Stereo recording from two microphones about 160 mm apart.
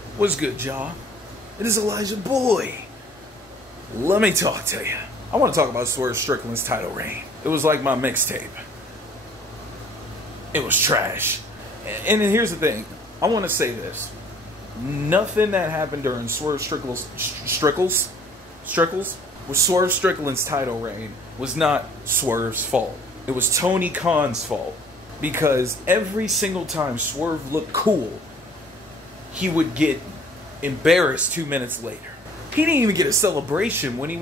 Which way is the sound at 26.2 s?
Centre (ahead or behind).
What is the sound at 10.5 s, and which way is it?
Speech, 15° right (ahead or behind).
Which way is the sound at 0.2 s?
10° right (ahead or behind).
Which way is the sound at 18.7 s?
10° right (ahead or behind).